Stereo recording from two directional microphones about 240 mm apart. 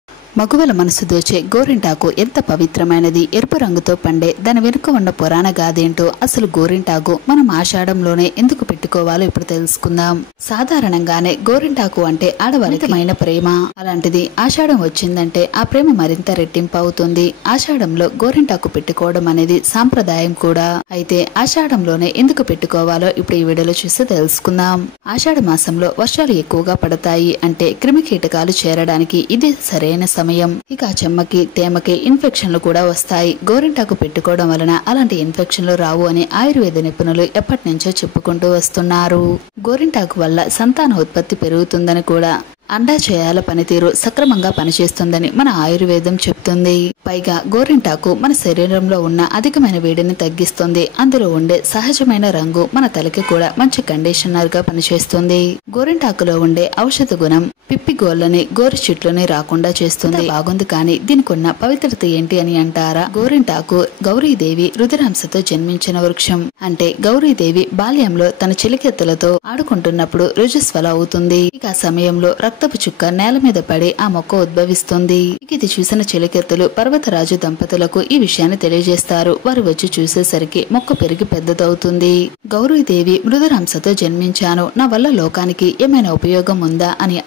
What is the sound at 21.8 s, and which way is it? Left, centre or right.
Speech, left.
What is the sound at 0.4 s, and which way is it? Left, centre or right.
Speech, left.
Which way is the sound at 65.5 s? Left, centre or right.
Left.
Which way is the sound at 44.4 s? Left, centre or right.
Left.